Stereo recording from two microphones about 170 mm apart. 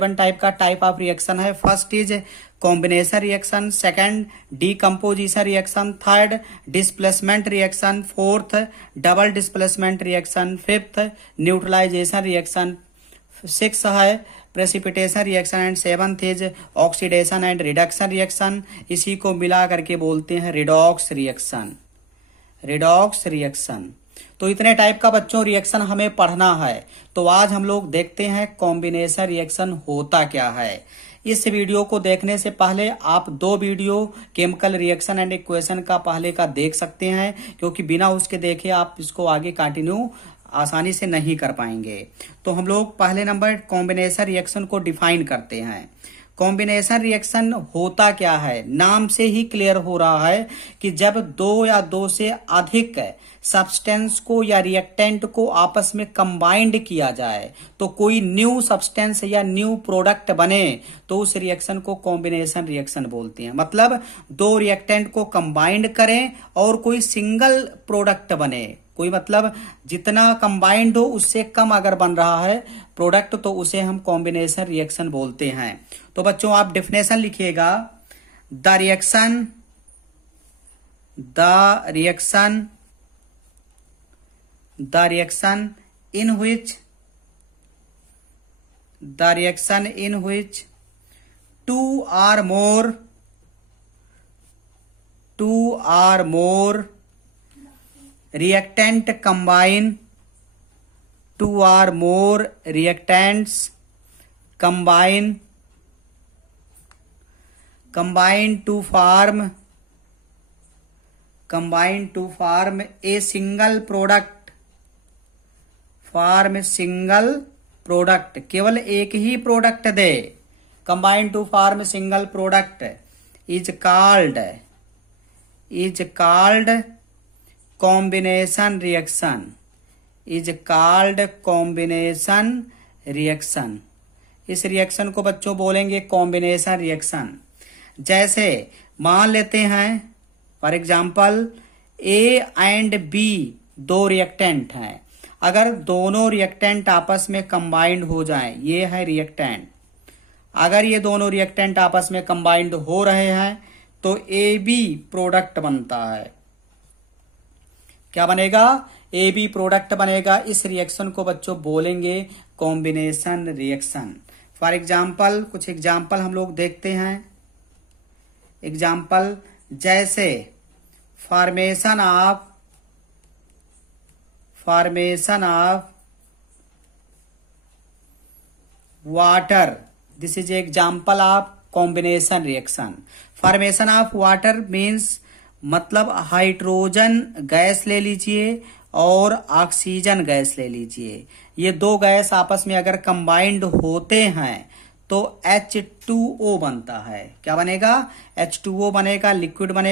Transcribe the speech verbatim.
Type का type of reaction है। First is combination reaction, second decomposition reaction, third displacement reaction, fourth double displacement reaction, fifth neutralisation reaction, six है precipitation reaction and seventh is oxidation and reduction reaction. इसी को मिला करके बोलते हैं redox reaction. Redox reaction तो इतने type का बच्चों रिएक्शन हमें पढ़ना है। तो आज हम लोग देखते हैं कॉम्बिनेशन रिएक्शन होता क्या है। इस वीडियो को देखने से पहले आप दो video chemical reaction and equation का पहले का देख सकते हैं, क्योंकि बिना उसके देखे आप इसको आगे कंटिन्यू आसानी से नहीं कर पाएंगे। तो हम लोग पहले नंबर कॉम्बिनेशन रिएक्शन को डिफाइन करते हैं। कॉम्बिनेशन रिएक्शन होता क्या है, नाम से ही क्लियर हो रहा है कि जब दो या दो से अधिक सब्सटेंस को या रिएक्टेंट को आपस में कंबाइंड किया जाए तो कोई न्यू सब्सटेंस या न्यू प्रोडक्ट बने तो उस रिएक्शन को कॉम्बिनेशन रिएक्शन बोलते हैं। मतलब दो रिएक्टेंट को कंबाइंड करें और कोई सिंगल प्रोडक्ट बने, कोई मतलब जितना कंबाइंड हो उससे कम अगर बन रहा है प्रोडक्ट तो उसे हम कॉम्बिनेशन रिएक्शन बोलते हैं। तो बच्चों आप डेफिनेशन लिखिएगा, the reaction the reaction the reaction in which the reaction in which two are more to are more reactant combine two or more reactants combine combine to form combine to form a single product form single product केवल एक ही product they, combine to form single product is called is called combination reaction is called combination reaction। इस reaction को बच्चों बोलेंगे combination reaction. जैसे मान लेते हैं for example A and B दो रिएक्टेंट हैं, अगर दोनों रिएक्टेंट आपस में कंबाइंड हो जाएं, ये है रिएक्टेंट, अगर ये दोनों रिएक्टेंट आपस में कंबाइंड हो रहे हैं तो ए बी प्रोडक्ट बनता है। क्या बनेगा? ए बी प्रोडक्ट बनेगा। इस रिएक्शन को बच्चों बोलेंगे कॉम्बिनेशन रिएक्शन। फॉर एग्जांपल कुछ एग्जांपल हम लोग देखते हैं। एग्जांपल जैसे formation of formation of water, this is example of combination reaction. Formation of water means मतलब हाइड्रोजन गैस ले लीजिए और ऑक्सीजन गैस ले लीजिए, ये दो गैस आपस में अगर कंबाइंड होते हैं तो एच टू ओ बनता है। क्या बनेगा? एच टू ओ बनेगा, लिक्विड बनेगा।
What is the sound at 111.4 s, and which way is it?
Speech, 55° right (ahead or behind).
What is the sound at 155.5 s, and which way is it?
Speech, 50° right (ahead or behind).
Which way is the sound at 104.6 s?
45° right (ahead or behind).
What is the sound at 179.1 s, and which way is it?
Speech, 50° right (ahead or behind).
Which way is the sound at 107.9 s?
55° right (ahead or behind).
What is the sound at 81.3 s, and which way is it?
Speech, 60° right (ahead or behind).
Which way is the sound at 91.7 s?
60° right (ahead or behind).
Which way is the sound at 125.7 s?
55° right (ahead or behind).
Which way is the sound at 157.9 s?
45° right (ahead or behind).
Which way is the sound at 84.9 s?
50° right (ahead or behind).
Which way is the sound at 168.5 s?
55° right (ahead or behind).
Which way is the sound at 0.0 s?
35° right (ahead or behind).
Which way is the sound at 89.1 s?
55° right (ahead or behind).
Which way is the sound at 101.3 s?
55° right (ahead or behind).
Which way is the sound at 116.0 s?
60° right (ahead or behind).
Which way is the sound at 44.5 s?
45° right (ahead or behind).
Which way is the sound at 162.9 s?
50° right (ahead or behind).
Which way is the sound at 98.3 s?
60° right (ahead or behind).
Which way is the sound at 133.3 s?
50° right (ahead or behind).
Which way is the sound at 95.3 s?
55° right (ahead or behind).